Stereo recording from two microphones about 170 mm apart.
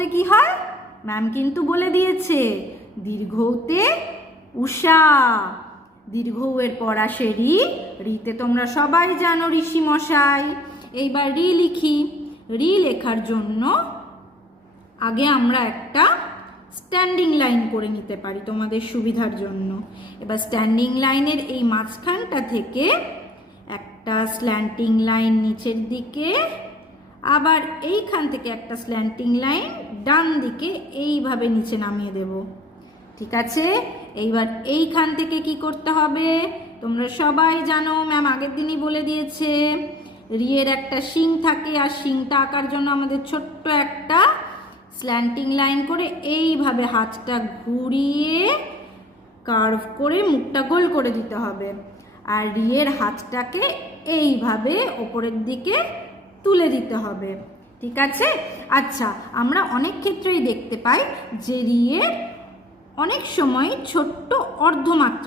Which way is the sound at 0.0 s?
15° left (ahead or behind).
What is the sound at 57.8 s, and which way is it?
A woman's voice, 10° left (ahead or behind).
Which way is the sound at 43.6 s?
30° left (ahead or behind).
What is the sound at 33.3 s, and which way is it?
A woman's voice, 20° left (ahead or behind).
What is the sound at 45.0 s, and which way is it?
A woman's voice, 25° left (ahead or behind).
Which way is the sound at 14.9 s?
30° left (ahead or behind).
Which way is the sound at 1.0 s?
15° left (ahead or behind).